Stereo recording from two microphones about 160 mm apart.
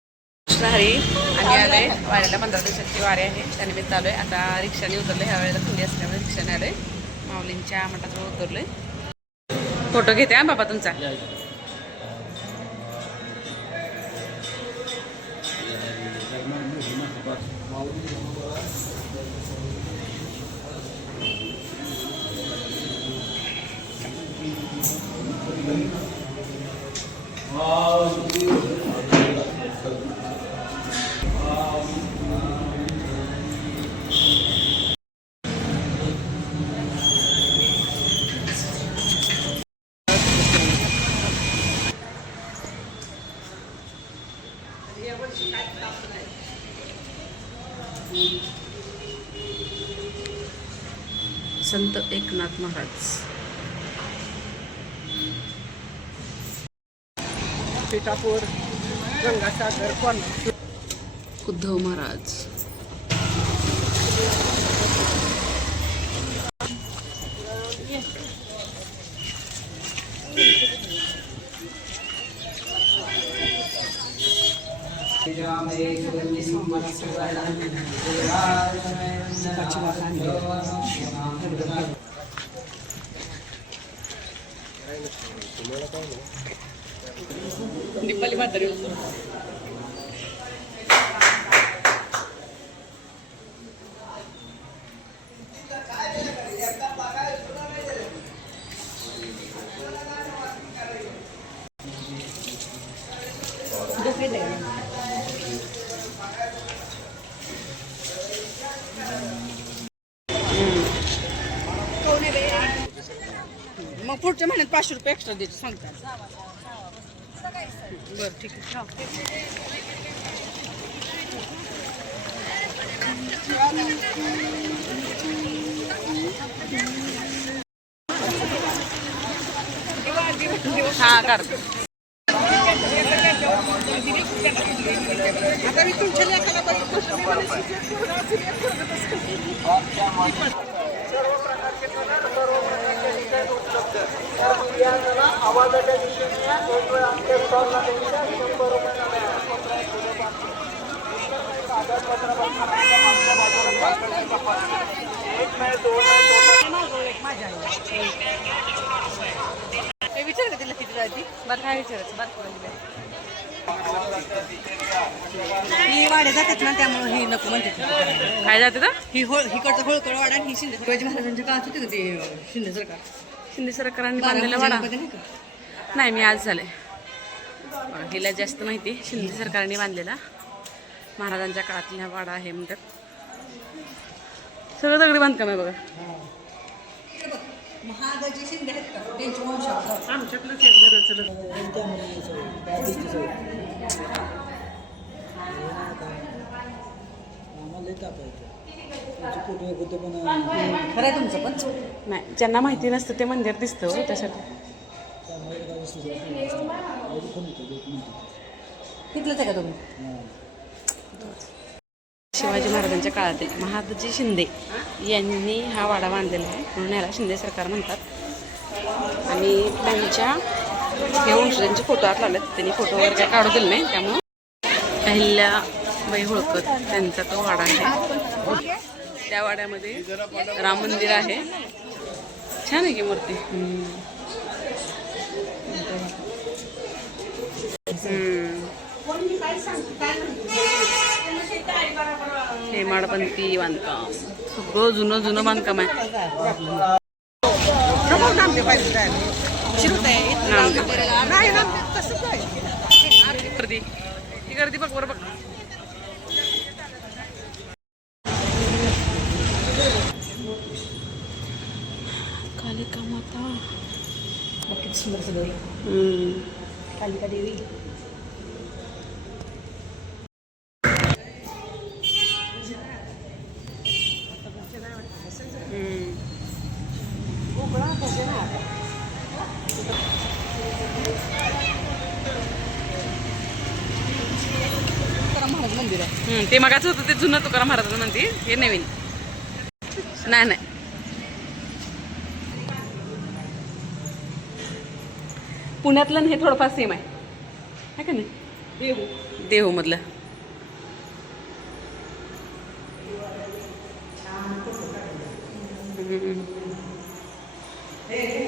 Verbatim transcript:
हरी आम्ही आलोय वाऱ्याला पंधरा दिवसाची वारी आहे त्यानिमित्त आलोय. आता रिक्षाने उतरले, ह्या वेळेला थंडी असल्यामुळे रिक्षाने आलोय. माऊलींच्या मठाजवळ उतरलोय. फोटो घेते हा बाबा तुमचा. संत एकनाथ महाराज. सीतापूर गंगासागर कोण उद्धव महाराज. दीपाली म्हातारी मग पुढच्या महिन्यात पाचशे रुपये एक्स्ट्रा द्यायचे सांगतात. बरं ठीक आहे. हा काढतो. आता मी तुमच्या लेखाला आवाजाच्या दिशेने एक वेळ आमच्या स्टॉलला द्यायच्या शंभर रुपये एक नाही दोन विचार का तिला किती जायची. बरं काय विचारायचं. बरं ही वाड्या जातात ना त्यामुळे ही नको म्हणते. काय जाते तर ही होळ हिकडचं होळकड वाडा आणि ही शिंदे शिवाजी महाराजांच्या काळात होते ते शिंदे सरकार शिंदे सरकारांनी बांधलेला वाडा नाही. मी आज झाले हिला जास्त माहिती. शिंदे सरकारने बांधलेला महाराजांच्या काळातला वाडा आहे म्हणतात. सगळं दगडी बांधकाम आहे बघा. महाराजांची शिंदे आहेत का त्यांची वंश आमच्यातलंच एक घराचं खरं आहे तुमचं पण नाही. ज्यांना माहिती नसतं ते मंदिर दिसतं त्यासाठी. तिथलंच आहे का तुम्ही? शिवाजी महाराजांच्या काळातील महादजी शिंदे यांनी हा वाडा बांधलेला आहे म्हणून याला शिंदे सरकार म्हणतात. आणि त्यांच्या हे वंशजांचे फोटो आत लावलेत. त्यांनी फोटो वगैरे काय काढू दिले नाही त्यामुळं अहिल्याबाई होळकर त्यांचा तो वाडा आहे. त्या वाड्यामध्ये राम मंदिर आहे. छान आहे की मूर्ती. हेमाडपंथी बांधकाम सगळं जुनं जुनं बांधकाम आहे. गर्दी ही गर्दी बघ बरोबर. कालिका माता किती सुंदर सगळी. कालिका देवी मंदिर आहे. ते मगाच होतं ते जुनं तुकाराम महाराजांचं मंदिर. हे नवीन नाही नाही. पुण्यातलं हे थोडंफार सेम आहे का नाही. देहू देहू मधलं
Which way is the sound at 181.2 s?
Centre (ahead or behind).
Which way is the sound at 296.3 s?
5° left (ahead or behind).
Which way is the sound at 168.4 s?
5° left (ahead or behind).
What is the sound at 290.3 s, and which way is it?
Speech, 5° left (ahead or behind).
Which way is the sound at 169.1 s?
45° left (ahead or behind).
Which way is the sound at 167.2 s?
35° left (ahead or behind).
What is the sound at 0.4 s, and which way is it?
A woman's voice, 5° right (ahead or behind).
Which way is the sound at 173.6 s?
10° left (ahead or behind).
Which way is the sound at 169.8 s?
55° left (ahead or behind).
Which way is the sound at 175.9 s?
10° left (ahead or behind).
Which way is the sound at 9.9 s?
5° left (ahead or behind).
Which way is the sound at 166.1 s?
20° left (ahead or behind).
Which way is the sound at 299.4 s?
10° left (ahead or behind).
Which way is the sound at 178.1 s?
Centre (ahead or behind).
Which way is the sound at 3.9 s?
5° right (ahead or behind).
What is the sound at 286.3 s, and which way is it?
Speech, 5° left (ahead or behind).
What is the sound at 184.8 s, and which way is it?
Speech, 20° left (ahead or behind).